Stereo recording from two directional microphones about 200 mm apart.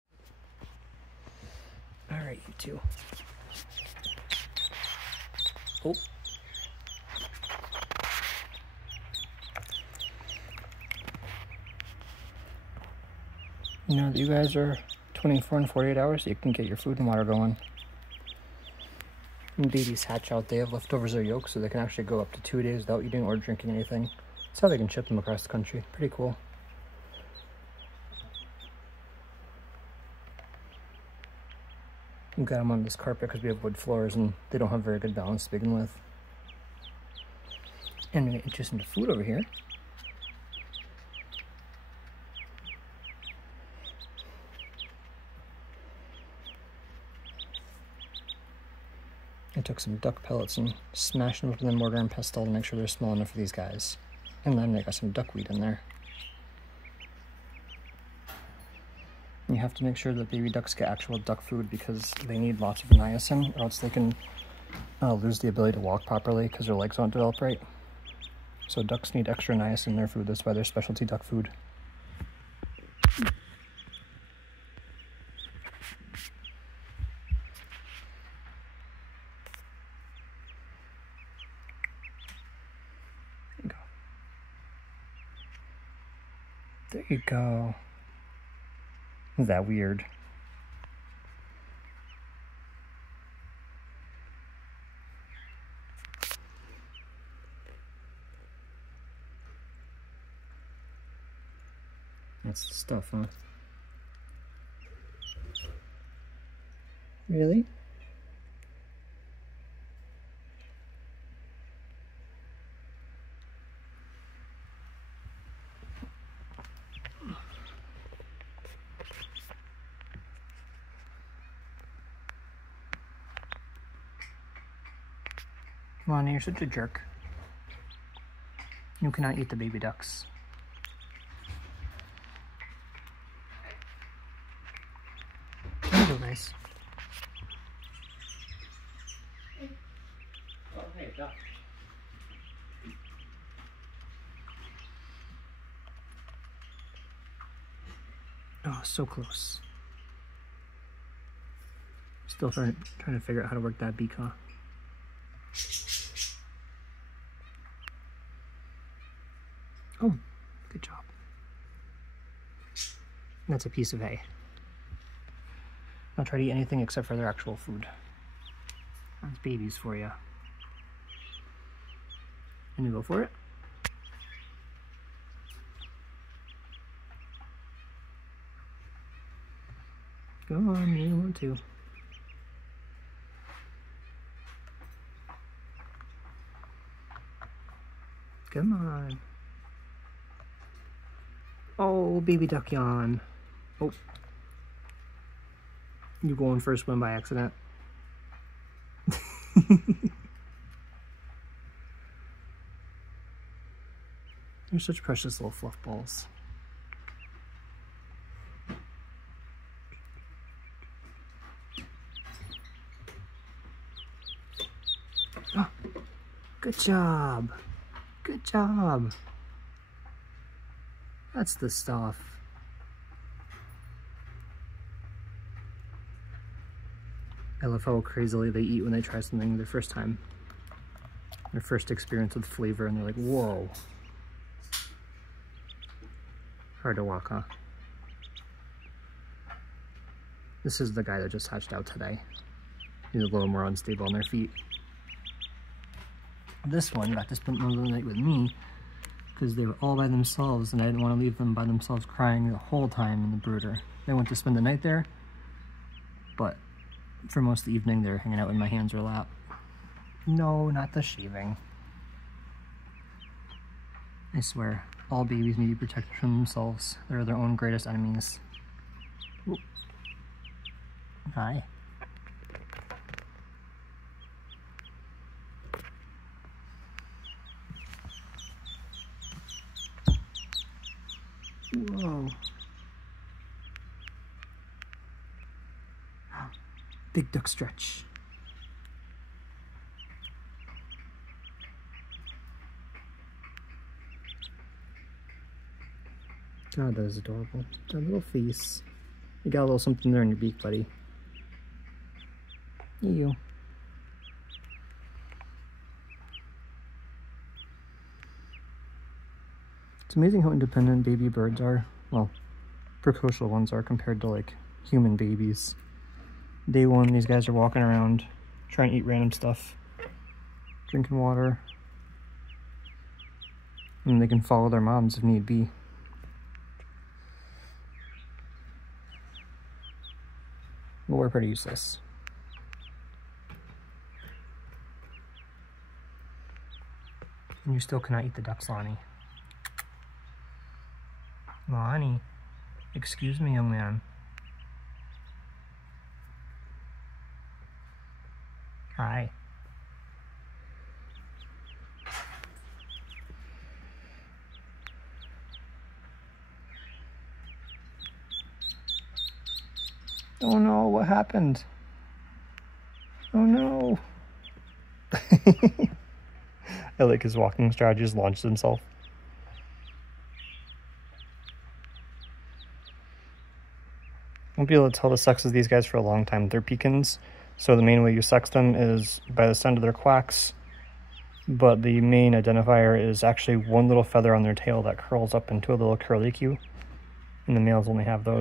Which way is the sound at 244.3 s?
15° right (ahead or behind).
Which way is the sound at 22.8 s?
10° right (ahead or behind).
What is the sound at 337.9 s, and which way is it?
Speech, 5° left (ahead or behind).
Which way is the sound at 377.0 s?
15° left (ahead or behind).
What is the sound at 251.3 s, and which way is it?
Speech, 20° left (ahead or behind).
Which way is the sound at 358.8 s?
15° left (ahead or behind).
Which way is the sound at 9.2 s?
35° left (ahead or behind).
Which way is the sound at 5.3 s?
10° right (ahead or behind).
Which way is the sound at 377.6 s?
5° right (ahead or behind).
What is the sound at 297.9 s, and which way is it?
Speech, 10° left (ahead or behind).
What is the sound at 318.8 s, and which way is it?
Speech, 40° left (ahead or behind).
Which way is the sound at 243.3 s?
15° right (ahead or behind).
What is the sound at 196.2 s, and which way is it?
Speech, 10° right (ahead or behind).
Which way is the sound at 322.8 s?
10° right (ahead or behind).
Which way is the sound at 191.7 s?
5° right (ahead or behind).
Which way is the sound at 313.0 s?
5° left (ahead or behind).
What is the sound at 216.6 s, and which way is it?
Speech, 15° right (ahead or behind).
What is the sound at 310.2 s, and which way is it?
Speech, 10° left (ahead or behind).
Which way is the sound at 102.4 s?
40° right (ahead or behind).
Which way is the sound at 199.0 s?
15° right (ahead or behind).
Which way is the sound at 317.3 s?
25° left (ahead or behind).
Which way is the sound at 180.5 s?
10° right (ahead or behind).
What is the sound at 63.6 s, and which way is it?
Speech, 15° right (ahead or behind).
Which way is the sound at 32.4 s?
15° right (ahead or behind).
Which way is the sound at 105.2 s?
35° right (ahead or behind).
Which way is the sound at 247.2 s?
20° left (ahead or behind).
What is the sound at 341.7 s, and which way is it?
Speech, 5° left (ahead or behind).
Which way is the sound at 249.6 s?
15° left (ahead or behind).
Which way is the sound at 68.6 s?
5° right (ahead or behind).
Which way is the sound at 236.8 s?
15° right (ahead or behind).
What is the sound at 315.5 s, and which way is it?
Speech, 35° left (ahead or behind).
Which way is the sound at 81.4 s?
5° right (ahead or behind).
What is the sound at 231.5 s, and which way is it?
Speech, 15° right (ahead or behind).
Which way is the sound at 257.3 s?
15° left (ahead or behind).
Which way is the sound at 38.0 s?
10° right (ahead or behind).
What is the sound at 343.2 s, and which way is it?
Speech, centre (ahead or behind).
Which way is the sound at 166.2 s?
5° left (ahead or behind).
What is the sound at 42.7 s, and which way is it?
Bird, 15° left (ahead or behind).